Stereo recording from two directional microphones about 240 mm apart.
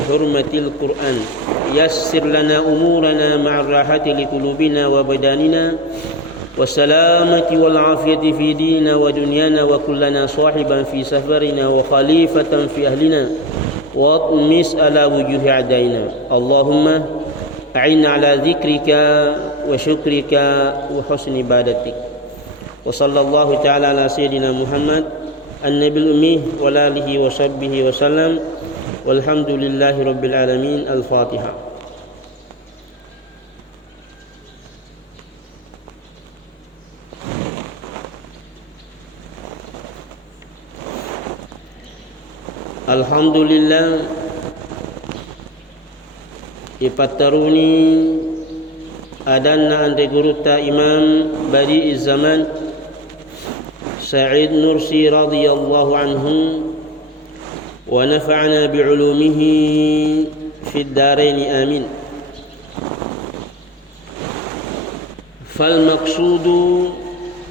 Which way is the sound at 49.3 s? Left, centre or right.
Left.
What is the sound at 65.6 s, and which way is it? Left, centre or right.
Mantra, left.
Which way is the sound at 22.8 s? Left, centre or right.
Left.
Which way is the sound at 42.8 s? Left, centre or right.
Left.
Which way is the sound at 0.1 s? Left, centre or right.
Left.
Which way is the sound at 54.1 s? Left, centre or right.
Left.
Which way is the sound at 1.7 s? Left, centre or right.
Left.